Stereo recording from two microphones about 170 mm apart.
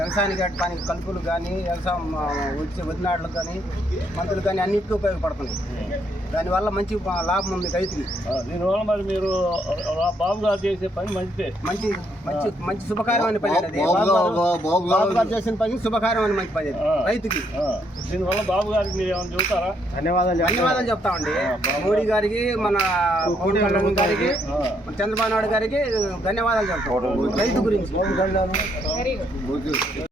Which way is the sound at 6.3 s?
10° left (ahead or behind).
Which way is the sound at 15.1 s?
10° left (ahead or behind).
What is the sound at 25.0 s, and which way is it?
Speech, 5° left (ahead or behind).